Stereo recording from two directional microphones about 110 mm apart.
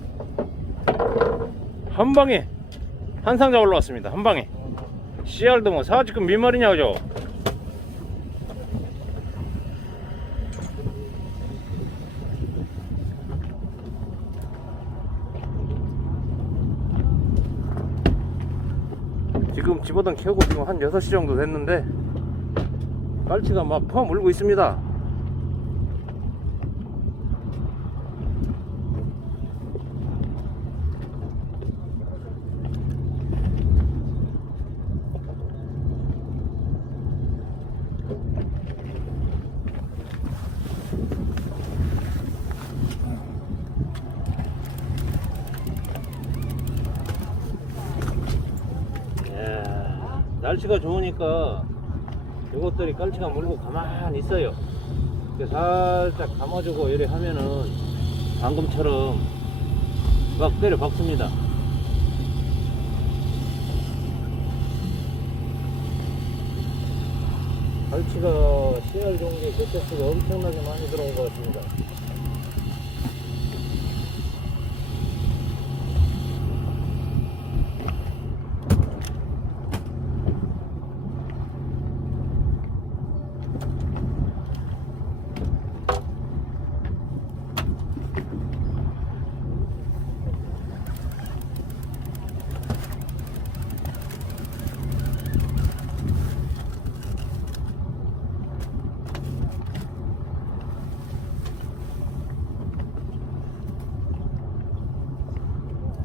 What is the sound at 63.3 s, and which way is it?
Vehicle, 65° left (ahead or behind).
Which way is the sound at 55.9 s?
50° right (ahead or behind).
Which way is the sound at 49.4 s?
80° right.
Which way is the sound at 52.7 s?
60° right (ahead or behind).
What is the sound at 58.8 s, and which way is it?
Speech, 60° right (ahead or behind).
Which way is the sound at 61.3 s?
60° left (ahead or behind).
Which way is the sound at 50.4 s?
75° right (ahead or behind).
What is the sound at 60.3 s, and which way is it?
Speech, 60° right (ahead or behind).